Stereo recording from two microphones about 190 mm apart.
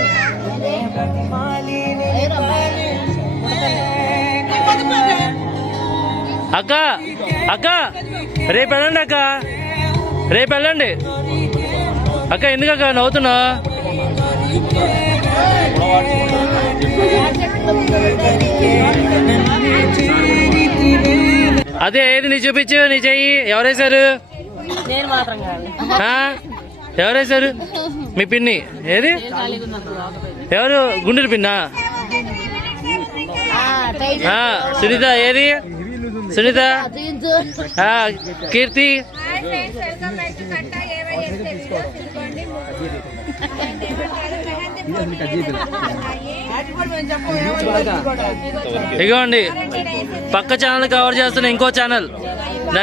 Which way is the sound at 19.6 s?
70° left (ahead or behind).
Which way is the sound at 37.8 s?
Centre (ahead or behind).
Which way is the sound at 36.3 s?
Centre (ahead or behind).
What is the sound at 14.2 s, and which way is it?
Music, 30° left (ahead or behind).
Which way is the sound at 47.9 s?
15° left (ahead or behind).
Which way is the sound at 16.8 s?
65° left (ahead or behind).